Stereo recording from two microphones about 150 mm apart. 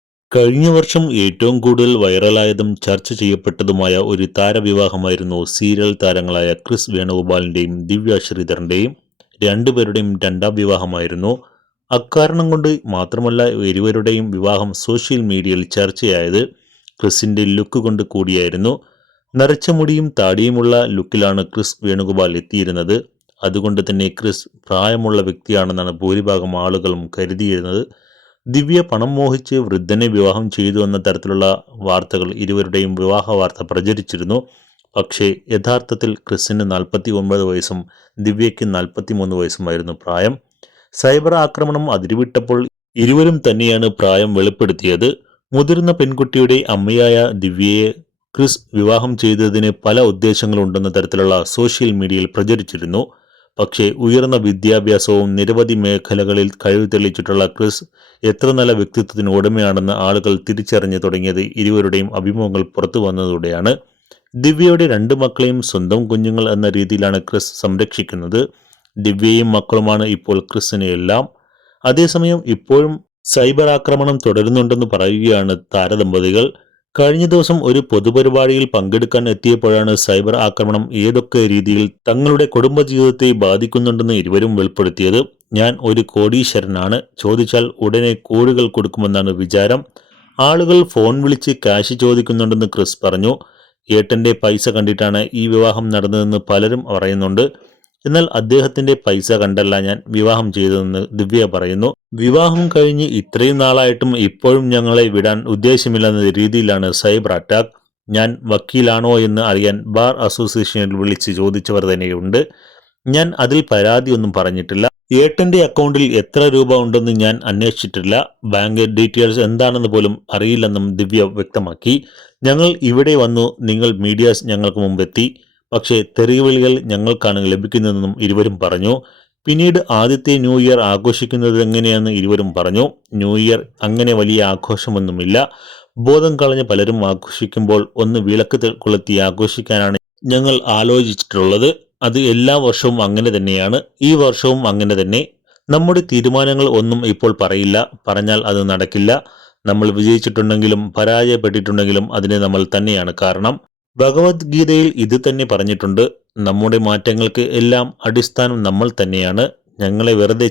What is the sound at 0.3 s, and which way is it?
Speech, 40° left (ahead or behind).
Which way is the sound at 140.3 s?
50° left (ahead or behind).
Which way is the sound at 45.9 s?
40° left (ahead or behind).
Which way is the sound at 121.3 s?
20° left (ahead or behind).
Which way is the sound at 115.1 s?
50° left (ahead or behind).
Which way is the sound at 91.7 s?
30° left (ahead or behind).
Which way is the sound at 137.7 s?
35° left (ahead or behind).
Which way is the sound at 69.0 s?
30° left (ahead or behind).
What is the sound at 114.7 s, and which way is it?
Speech, 25° left (ahead or behind).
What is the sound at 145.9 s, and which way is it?
Speech, 30° left (ahead or behind).